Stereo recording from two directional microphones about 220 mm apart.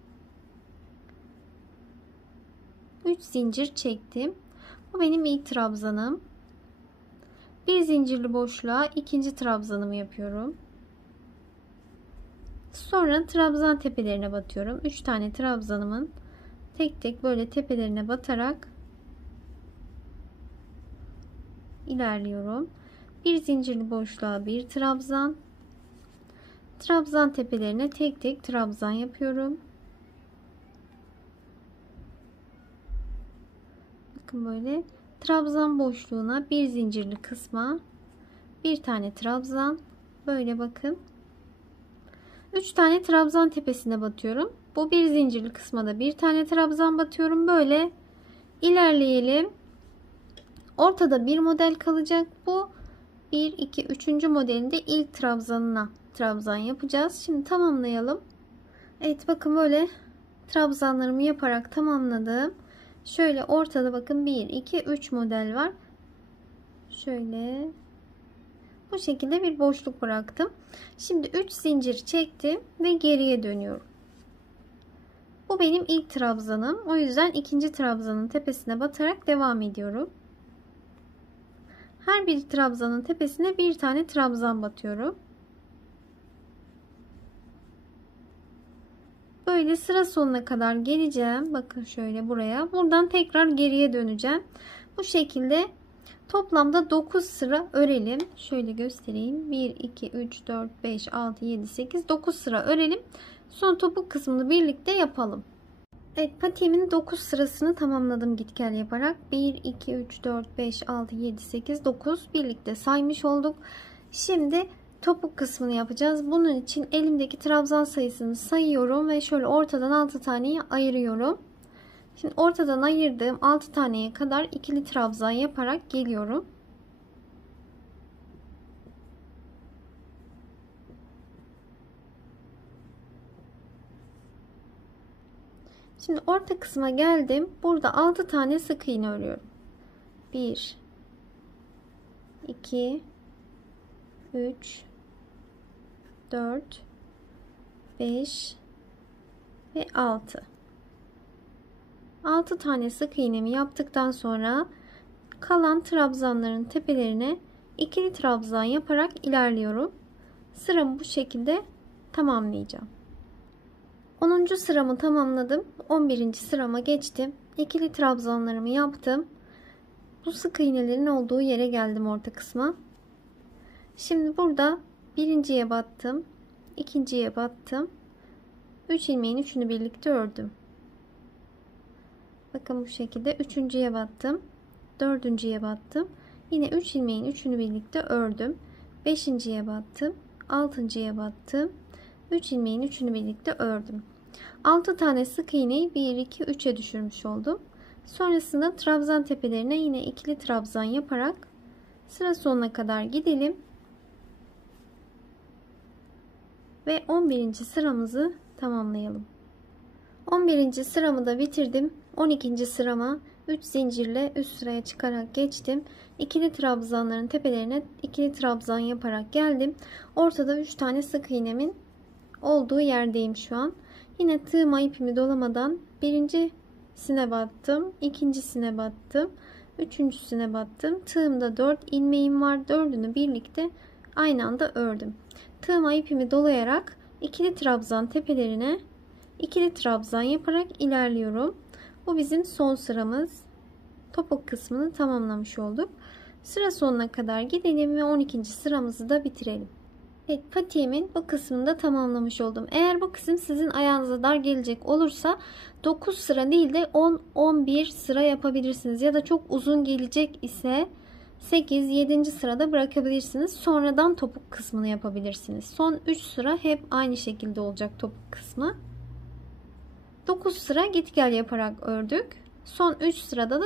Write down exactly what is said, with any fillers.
üç zincir çektim. Bu benim ilk trabzanım. Bir zincirli boşluğa ikinci trabzanımı yapıyorum. Sonra trabzan tepelerine batıyorum. üç tane trabzanımın tek tek böyle tepelerine batarak ilerliyorum. Bir zincirli boşluğa bir trabzan. Trabzan tepelerine tek tek trabzan yapıyorum. Bakın böyle trabzan boşluğuna bir zincirli kısma bir tane trabzan, böyle bakın üç tane trabzan tepesine batıyorum. Bu bir zincirli kısma da bir tane trabzan batıyorum. Böyle ilerleyelim. Ortada bir model kalacak. Bu bir iki üçüncü modelinde ilk trabzanına trabzan yapacağız. Şimdi tamamlayalım. Evet, bakın böyle trabzanlarımı yaparak tamamladım. Şöyle ortada bakın bir iki üç model var. Şöyle bu şekilde bir boşluk bıraktım. Şimdi üç zincir çektim ve geriye dönüyorum. Bu benim ilk trabzanım. O yüzden ikinci trabzanın tepesine batarak devam ediyorum. Her bir trabzanın tepesine bir tane trabzan batıyorum. Böyle sıra sonuna kadar geleceğim. Bakın şöyle buraya. Buradan tekrar geriye döneceğim. Bu şekilde toplamda dokuz sıra örelim. Şöyle göstereyim. bir, iki, üç, dört, beş, altı, yedi, sekiz, dokuz sıra örelim. Son topuk kısmını birlikte yapalım. Evet, patiğimin dokuz sırasını tamamladım git gel yaparak. bir, iki, üç, dört, beş, altı, yedi, sekiz, dokuz birlikte saymış olduk. Şimdi topuk kısmını yapacağız. Bunun için elimdeki trabzan sayısını sayıyorum ve şöyle ortadan altı taneyi ayırıyorum. Şimdi ortadan ayırdığım altı taneye kadar ikili trabzan yaparak geliyorum. Şimdi orta kısma geldim. Burada altı tane sık iğne örüyorum. bir iki üç dört beş ve altı. altı tane sık iğnemi yaptıktan sonra kalan trabzanların tepelerine ikili trabzan yaparak ilerliyorum. Sıramı bu şekilde tamamlayacağım. onuncu sıramı tamamladım. on birinci sırama geçtim. İkili trabzanlarımı yaptım. Bu sık iğnelerin olduğu yere geldim, orta kısma. Şimdi burada birinciye battım, ikinciye battım. üç ilmeğin üçünü birlikte ördüm. Bakın bu şekilde üçüncüye battım, dördüncüye battım. Yine üç ilmeğin üçünü birlikte ördüm. beşinciye battım, altıncıya battım. üç ilmeğin üçünü birlikte ördüm. altı tane sık iğneyi bir iki üçe düşürmüş oldum. Sonrasında trabzan tepelerine yine ikili trabzan yaparak sıra sonuna kadar gidelim. Ve on birinci sıramızı tamamlayalım. on birinci sıramı da bitirdim. on ikinci sırama üç zincirle üst sıraya çıkarak geçtim. İkili trabzanların tepelerine ikili trabzan yaparak geldim. Ortada üç tane sık iğnemin olduğu yerdeyim şu an. Yine tığıma ipimi dolamadan birincisine battım, ikincisine battım, üçüncüsüne battım. Tığımda dört ilmeğim var. Dördünü birlikte aynı anda ördüm. Tığıma ipimi dolayarak ikili trabzan tepelerine ikili trabzan yaparak ilerliyorum. Bu bizim son sıramız. Topuk kısmını tamamlamış olduk. Sıra sonuna kadar gidelim ve on ikinci sıramızı da bitirelim. Evet, patiğimin bu kısmını da tamamlamış oldum. Eğer bu kısım sizin ayağınıza dar gelecek olursa dokuz sıra değil de on on bir sıra yapabilirsiniz. Ya da çok uzun gelecek ise sekiz yedinci sırada bırakabilirsiniz. Sonradan topuk kısmını yapabilirsiniz. Son üç sıra hep aynı şekilde olacak topuk kısmı. dokuz sıra git gel yaparak ördük. Son üç sırada da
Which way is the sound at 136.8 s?
15° right (ahead or behind).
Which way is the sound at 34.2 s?
20° right (ahead or behind).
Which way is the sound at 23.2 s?
20° right (ahead or behind).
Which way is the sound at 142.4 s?
20° right (ahead or behind).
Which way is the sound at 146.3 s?
20° right (ahead or behind).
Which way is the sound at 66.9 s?
15° right (ahead or behind).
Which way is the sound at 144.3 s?
20° right (ahead or behind).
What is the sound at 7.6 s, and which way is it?
A woman's voice, 20° right (ahead or behind).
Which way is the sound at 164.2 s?
15° right (ahead or behind).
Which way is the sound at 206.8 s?
15° right (ahead or behind).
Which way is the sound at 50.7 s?
20° right (ahead or behind).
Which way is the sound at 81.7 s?
15° right (ahead or behind).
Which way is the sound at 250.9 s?
20° right (ahead or behind).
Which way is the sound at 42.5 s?
20° right (ahead or behind).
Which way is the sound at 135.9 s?
20° right (ahead or behind).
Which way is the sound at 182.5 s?
15° right (ahead or behind).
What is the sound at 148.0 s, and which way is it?
A woman's voice, 20° right (ahead or behind).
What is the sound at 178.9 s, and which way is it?
A woman's voice, 15° right (ahead or behind).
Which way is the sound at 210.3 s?
15° right (ahead or behind).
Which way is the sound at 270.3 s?
20° right (ahead or behind).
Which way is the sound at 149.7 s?
20° right (ahead or behind).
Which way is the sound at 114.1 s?
15° right (ahead or behind).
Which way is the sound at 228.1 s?
20° right (ahead or behind).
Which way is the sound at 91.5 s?
20° right (ahead or behind).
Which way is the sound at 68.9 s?
15° right (ahead or behind).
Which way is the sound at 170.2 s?
20° right (ahead or behind).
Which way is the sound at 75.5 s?
15° right (ahead or behind).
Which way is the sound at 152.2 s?
20° right (ahead or behind).